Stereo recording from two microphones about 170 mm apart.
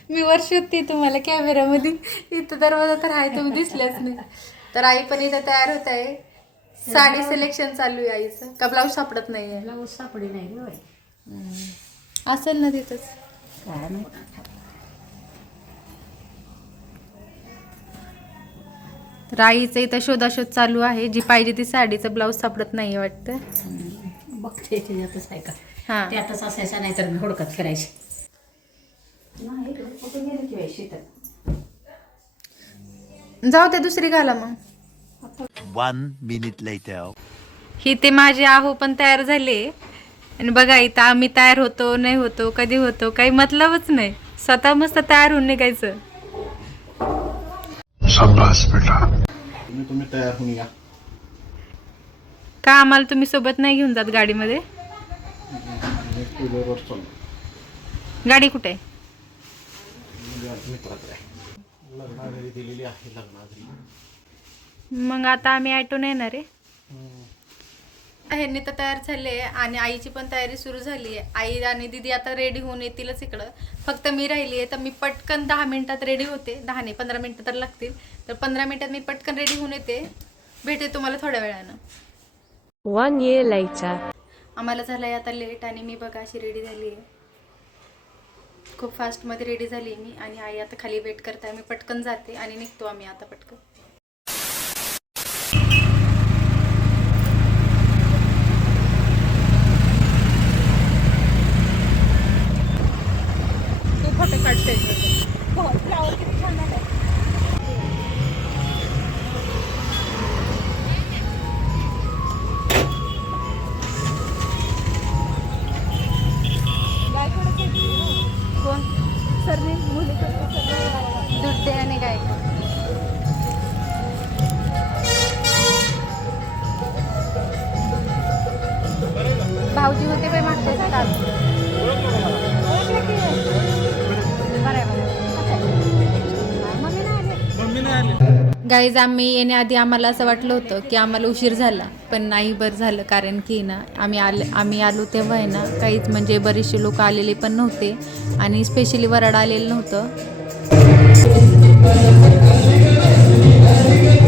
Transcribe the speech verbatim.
मी वर शोधते तुम्हाला कॅमेरामध्ये, इथं दरवाजा तर आहे, तुम्ही दिसल्याच नाही. तर आई पण इथं तयार होत आहे. साडी सिलेक्शन चालू आहे आईचं. का ब्लाऊज सापडत नाहीये? ब्लाऊज सापडी नाही असेल ना तिथंच, काय नाही. तर आईचं इथं शोधाशोध चालू आहे. जी पाहिजे ती साडीचं ब्लाऊज सापडत नाहीये वाटतं. बघते त्याच्यातच आहे का? हा त्यातच असायचं, नाही तर हुडकत फिरायची. जाऊ ते दुसरी घाला मग. One minute later. ही ते माझे आहो पण तयार झाले. आणि बघा इथं आम्ही तयार होतो नाही होतो कधी होतो काही मतलबच नाही. स्वतः मस्त तयार होऊन निघायचं. शाबास बेटा. तुम्ही तुम्ही तयार होऊन या. का आम्हाला तुम्ही सोबत नाही घेऊन जात गाडीमध्ये? गाडी कुठे आहे? मग आता आम्ही ऑटोने येणार आहे. ह्यांनी तर तयार झाले आणि आईची पण तयारी सुरू झाली आहे. आई आणि दीदी आता रेडी होऊन येतीलच इकडं. फक्त मी राहिली आहे. तर मी पटकन दहा मिनिटात रेडी होते. दहा नाही पंधरा मिनिटं तर लागतील. तर पंधरा मिनिटात मी पटकन रेडी होऊन येते. भेटते तुम्हाला थोड्या वेळानं. वन इयर लाईटचा आम्हाला झालाय आता लेट आणि मी बघा अशी रेडी झाली आहे. खूप फास्टमध्ये रेडी झाली मी आणि आई आता खाली वेट करताय. मी पटकन जाते आणि निघतो आम्ही आता पटकन. फोटो काढते. फ्लावर किती छान आहे. कोण सर मी मुली दूध दे आणि गाय. भाऊजी होते बाई मागते काम. गाईज आम्ही येण्याआधी आम्हाला असं वाटलं होतं की आम्हाला उशीर झाला, पण नाही बरं झालं. कारण की ना आम्ही आले आम्ही आलो तेव्हा आहे ना काहीच म्हणजे बरेचसे लोक आलेले पण नव्हते आणि स्पेशली वराड आलेलं नव्हतं.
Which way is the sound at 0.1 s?
55° left (ahead or behind).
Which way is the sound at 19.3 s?
10° left (ahead or behind).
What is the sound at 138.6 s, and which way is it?
A woman's voice, 40° right (ahead or behind).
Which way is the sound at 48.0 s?
Centre (ahead or behind).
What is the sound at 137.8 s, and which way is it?
Music, 90° left.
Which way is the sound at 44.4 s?
5° left (ahead or behind).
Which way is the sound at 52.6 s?
5° left (ahead or behind).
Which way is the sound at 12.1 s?
30° left (ahead or behind).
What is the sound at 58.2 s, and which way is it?
Speech, 10° left (ahead or behind).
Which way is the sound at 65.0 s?
10° left (ahead or behind).